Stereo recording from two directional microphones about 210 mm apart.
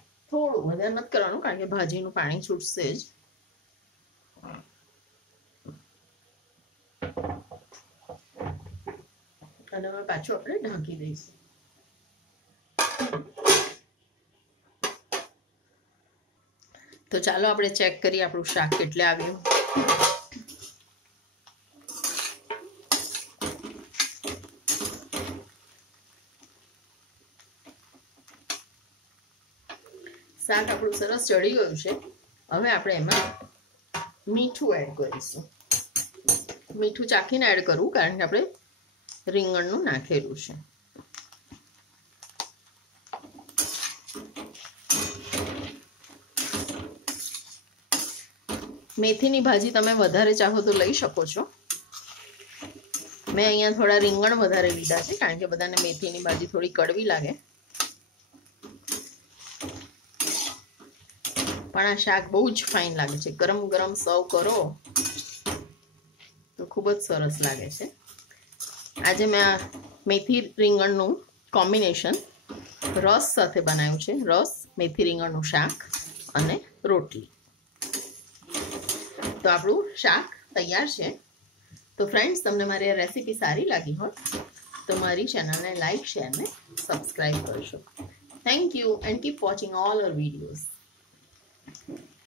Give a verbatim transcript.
થોડું વધારે નથી કરવાનું કારણ કે ભાજીનું પાણી છૂટશે જ. અને હવે પાછું આપણે ઢાંકી દઈશું. તો ચાલો આપણે ચેક કરીએ આપણું શાક કેટલે આવ્યું. શાક આપણું સરસ ચડી ગયું છે. હવે આપણે એમાં મીઠું એડ કરીશું. મીઠું ચાખીને એડ કરવું કારણ કે આપણે રીંગણનું નાખેલું છે. મેથીની ભાજી તમે વધારે ચાહો તો લઈ શકો છો. મેં અહીંયા થોડા રીંગણ વધારે લીધા છે કારણ કે બધાને મેથીની ભાજી થોડી કડવી લાગે. પણ આ શાક બહુ જ ફાઇન લાગે છે. ગરમ ગરમ સર્વ કરો તો ખૂબ જ સરસ લાગે છે. આજે મેં આ મેથી રીંગણનું કોમ્બિનેશન રસ સાથે બનાવ્યું છે. રસ, મેથી રીંગણનું શાક અને રોટલી. તો આપણું શાક તૈયાર છે. તો ફ્રેન્ડ્સ, તમને મારી આ રેસીપી સારી લાગી હોય તો મારી ચેનલને લાઈક, શેર અને સબસ્ક્રાઈબ કરશો. Thank you and keep watching all hour videos.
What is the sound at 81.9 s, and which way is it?
A woman's voice, 35° left (ahead or behind).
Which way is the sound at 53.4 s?
45° left (ahead or behind).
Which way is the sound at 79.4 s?
50° left (ahead or behind).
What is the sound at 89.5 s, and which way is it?
A woman's voice, 40° left (ahead or behind).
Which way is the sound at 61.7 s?
45° left (ahead or behind).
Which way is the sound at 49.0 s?
45° left (ahead or behind).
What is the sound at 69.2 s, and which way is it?
Speech, 50° left (ahead or behind).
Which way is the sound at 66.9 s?
45° left (ahead or behind).